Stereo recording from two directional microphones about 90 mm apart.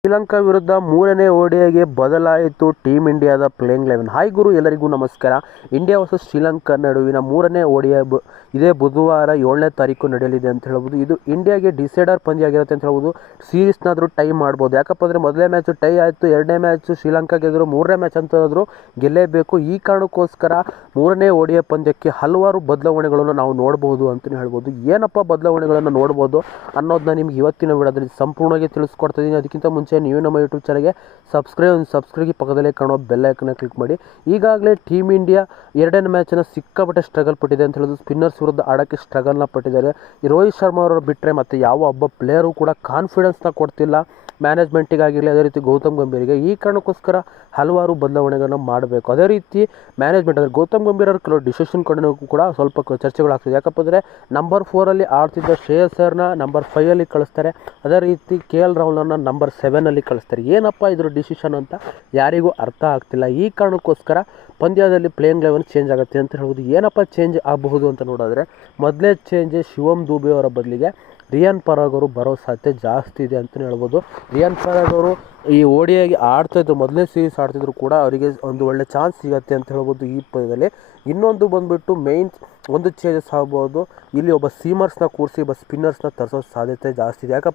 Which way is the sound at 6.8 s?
10° right (ahead or behind).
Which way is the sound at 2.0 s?
Centre (ahead or behind).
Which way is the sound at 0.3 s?
30° left (ahead or behind).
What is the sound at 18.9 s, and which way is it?
Speech, centre (ahead or behind).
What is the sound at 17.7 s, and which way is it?
Speech, 35° right (ahead or behind).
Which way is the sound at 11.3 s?
5° right (ahead or behind).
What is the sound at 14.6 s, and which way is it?
Speech, centre (ahead or behind).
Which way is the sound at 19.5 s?
20° right (ahead or behind).